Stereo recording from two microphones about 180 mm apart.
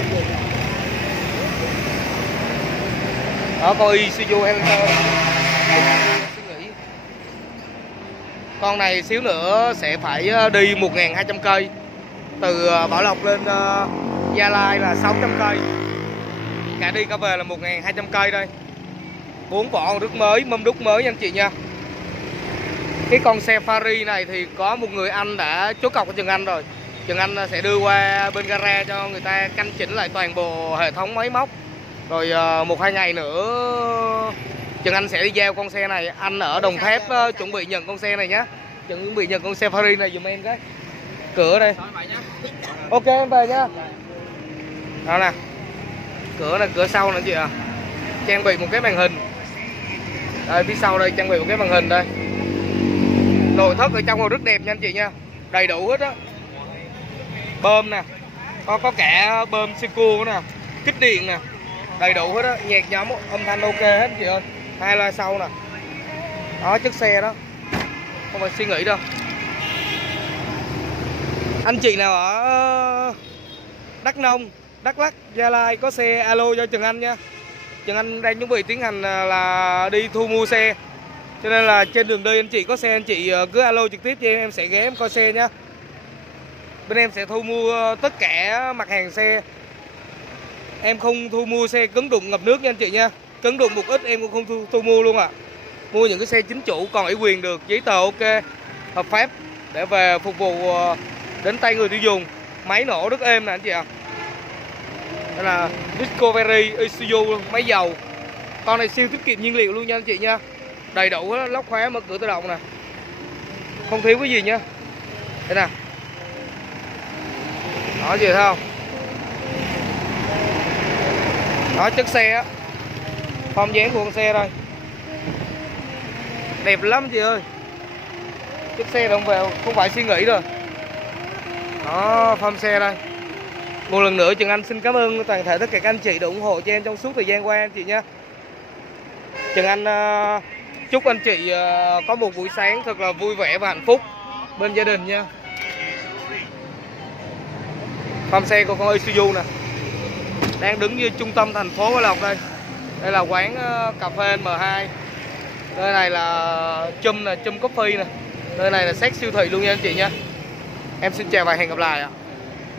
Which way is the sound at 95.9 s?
30° right (ahead or behind).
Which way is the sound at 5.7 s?
50° left (ahead or behind).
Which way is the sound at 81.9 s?
30° right (ahead or behind).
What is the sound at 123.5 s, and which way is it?
Speech, 5° right (ahead or behind).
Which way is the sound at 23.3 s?
Centre (ahead or behind).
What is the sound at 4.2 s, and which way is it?
Speech, 10° left (ahead or behind).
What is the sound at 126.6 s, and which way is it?
Speech, 5° left (ahead or behind).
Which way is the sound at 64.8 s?
5° left (ahead or behind).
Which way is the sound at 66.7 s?
15° left (ahead or behind).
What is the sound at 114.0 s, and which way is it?
Speech, 5° right (ahead or behind).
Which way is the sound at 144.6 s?
60° right (ahead or behind).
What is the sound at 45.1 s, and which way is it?
Speech, centre (ahead or behind).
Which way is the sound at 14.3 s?
10° right (ahead or behind).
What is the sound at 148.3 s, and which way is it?
Speech, centre (ahead or behind).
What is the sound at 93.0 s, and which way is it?
Speech, 40° right (ahead or behind).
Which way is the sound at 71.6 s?
40° right (ahead or behind).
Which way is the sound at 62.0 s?
5° left (ahead or behind).